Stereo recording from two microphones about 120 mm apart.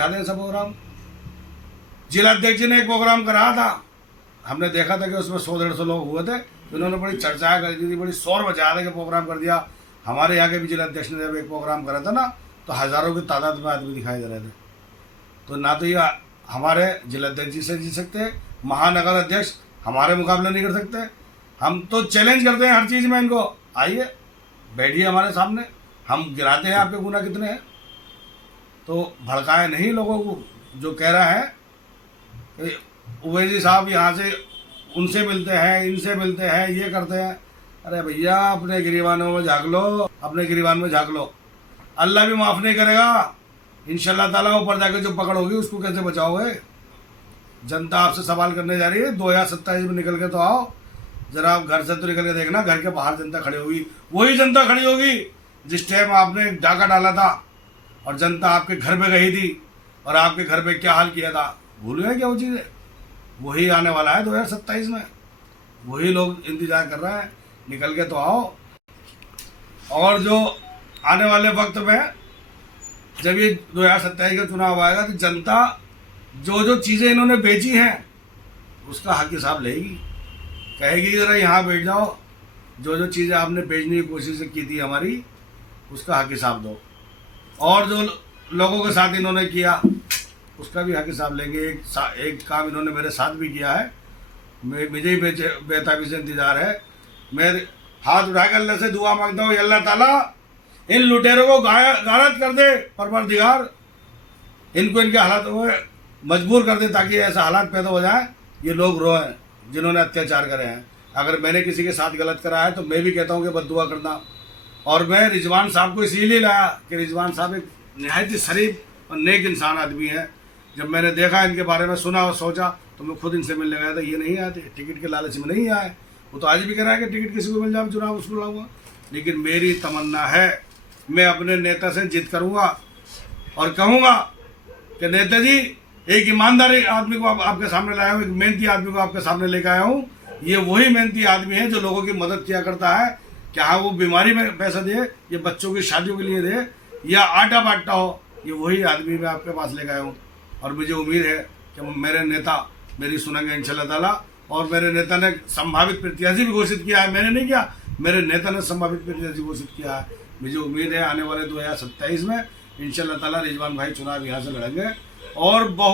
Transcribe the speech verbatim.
याद है ऐसा प्रोग्राम? जिलाध्यक्ष जी ने एक प्रोग्राम कराया था, हमने देखा था कि उसमें सौ डेढ़ सौ लोग हुए थे, उन्होंने बड़ी चर्चाएं कर दी थी, बड़ी शोर मचाया था कि प्रोग्राम कर दिया। हमारे यहाँ के भी जिलाध्यक्ष ने जब एक प्रोग्राम करा था ना, तो हज़ारों की तादाद में आदमी दिखाई दे रहे थे। तो ना तो ये हमारे जिलाध्यक्ष जी से जीत सकते, महानगर अध्यक्ष हमारे मुकाबले नहीं कर सकते। हम तो चैलेंज करते हैं हर चीज़ में इनको, आइए बैठिए हमारे सामने, हम गिराते हैं आपके गुना कितने हैं। तो भड़काए नहीं लोगों को। जो कह रहा है कि उवैसी साहब यहाँ से उनसे मिलते हैं, इनसे मिलते हैं, ये करते हैं, अरे भैया अपने गिरीबानों में झाँक लो, अपने गिरीबान में झाँक लो। अल्लाह भी माफ़ नहीं करेगा इंशाल्लाह ताला। ऊपर जाके जो पकड़ होगी उसको कैसे बचाओगे? जनता आपसे सवाल करने जा रही है। दो हज़ार सत्ताईस में निकल के तो आओ, जरा आप घर से तो निकल के देखना, घर के बाहर जनता खड़ी होगी, वही जनता खड़ी होगी जिस टाइम आपने डाका डाला था और जनता आपके घर पे गई थी और आपके घर पे क्या हाल किया था। भूल गए क्या वो चीज़ें? वही आने वाला है दो हज़ार सत्ताईस में, वही लोग इंतजार कर रहे हैं, निकल के तो आओ। और जो आने वाले वक्त में जब ये दो हज़ार सत्ताईस का चुनाव आएगा तो जनता जो जो चीज़ें इन्होंने बेची हैं उसका हक हिसाब लेगी, कहेगी जरा यहाँ बैठ जाओ, जो जो चीज़ें आपने बेचने की कोशिश की थी हमारी उसका हक हिसाब दो, और जो लोगों के साथ इन्होंने किया उसका भी हक हिसाब लेंगे। एक एक काम इन्होंने मेरे साथ भी किया है, मैं मुझे ही बेचे बेताबी से इंतज़ार है। मैं हाथ उठा कर अल्लाह से दुआ मांगता हूँ, अल्लाह ताला इन लुटेरों को गारत कर दे, परवरदिगार इनको इनके हालात में मजबूर कर दे ताकि ऐसा हालात पैदा हो जाए ये लोग रोएं जिन्होंने अत्याचार करे हैं। अगर मैंने किसी के साथ गलत करा है तो मैं भी कहता हूँ कि बद्दुआ करना। और मैं रिजवान साहब को इसीलिए लाया कि रिजवान साहब एक नहायत ही शरीफ और नेक इंसान आदमी है। जब मैंने देखा इनके बारे में, सुना और सोचा, तो मैं खुद इनसे मिलने गया था। ये नहीं आए थे, टिकट के लालच में नहीं आए। वो तो आज भी कह रहा है कि टिकट किसी को मिल जाए चुनाव उसको लाऊंगा, लेकिन मेरी तमन्ना है मैं अपने नेता से जिद करूँगा और कहूँगा कि नेता जी एक ईमानदारी आदमी को आप, आपके सामने लाया हूँ, एक मेहनती आदमी को आपके सामने लेकर आया हूँ। ये वही मेहनती आदमी है जो लोगों की मदद किया करता है, क्या वो बीमारी में पैसा दे या बच्चों की शादियों के लिए दे या आटा बांटता हो, ये वही आदमी मैं आपके पास लेकर आया हूँ। और मुझे उम्मीद है कि मेरे नेता मेरी सुनेंगे इंशाल्लाह ताला। और मेरे नेता ने संभावित प्रत्याशी भी घोषित किया है, मैंने नहीं किया, मेरे नेता ने संभावित प्रत्याशी घोषित किया है। मुझे उम्मीद है आने वाले दो हज़ार सत्ताईस में इंशाल्लाह ताला रिजवान भाई चुनाव यहाँ से लड़ेंगे और बहुत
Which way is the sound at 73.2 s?
35° right (ahead or behind).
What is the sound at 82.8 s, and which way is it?
A man's voice, 35° right (ahead or behind).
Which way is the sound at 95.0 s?
30° right (ahead or behind).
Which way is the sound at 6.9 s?
30° right (ahead or behind).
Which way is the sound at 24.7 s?
35° right (ahead or behind).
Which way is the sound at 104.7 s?
45° right (ahead or behind).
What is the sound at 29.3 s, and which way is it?
A man's voice, 40° right (ahead or behind).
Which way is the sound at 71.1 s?
35° right (ahead or behind).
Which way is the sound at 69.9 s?
35° right (ahead or behind).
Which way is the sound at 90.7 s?
35° right (ahead or behind).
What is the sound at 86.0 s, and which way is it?
A man's voice, 40° right (ahead or behind).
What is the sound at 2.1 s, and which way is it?
Speech, 40° right (ahead or behind).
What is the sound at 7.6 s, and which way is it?
Speech, 40° right (ahead or behind).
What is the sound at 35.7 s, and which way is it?
A man's voice, 35° right (ahead or behind).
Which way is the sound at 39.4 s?
30° right (ahead or behind).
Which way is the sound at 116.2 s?
35° right (ahead or behind).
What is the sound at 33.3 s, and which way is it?
A man's voice, 35° right (ahead or behind).